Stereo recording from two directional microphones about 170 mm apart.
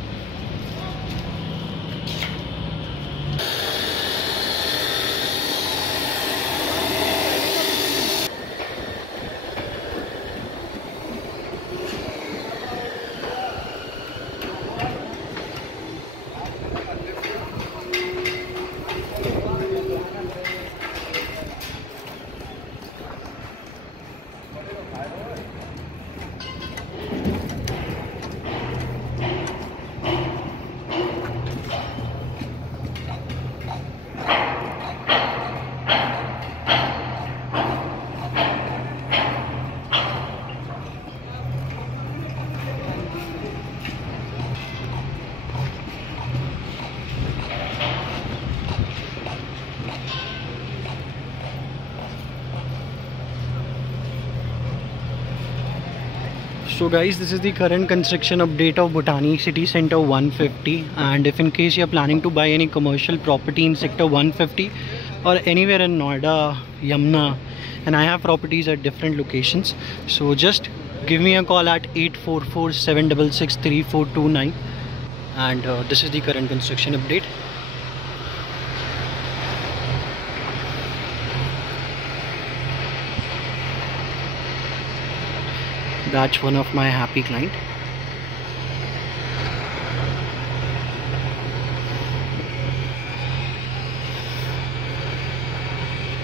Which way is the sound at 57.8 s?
Centre (ahead or behind).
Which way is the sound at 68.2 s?
15° left (ahead or behind).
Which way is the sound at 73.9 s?
15° left (ahead or behind).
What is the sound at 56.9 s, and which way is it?
Speech, 10° right (ahead or behind).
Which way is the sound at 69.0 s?
Centre (ahead or behind).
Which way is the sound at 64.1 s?
10° left (ahead or behind).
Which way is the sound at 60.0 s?
5° left (ahead or behind).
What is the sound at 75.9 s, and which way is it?
Speech, centre (ahead or behind).